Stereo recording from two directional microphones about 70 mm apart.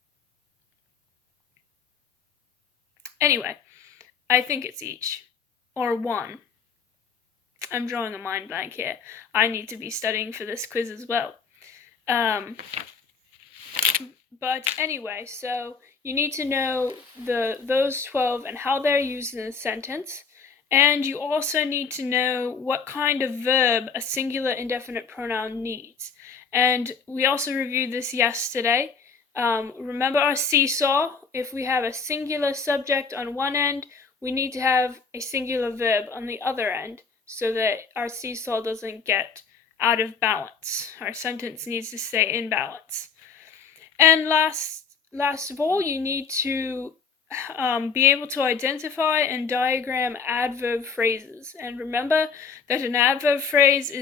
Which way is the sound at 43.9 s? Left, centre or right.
Right.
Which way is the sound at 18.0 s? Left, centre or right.
Right.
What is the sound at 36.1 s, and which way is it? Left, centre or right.
Speech, right.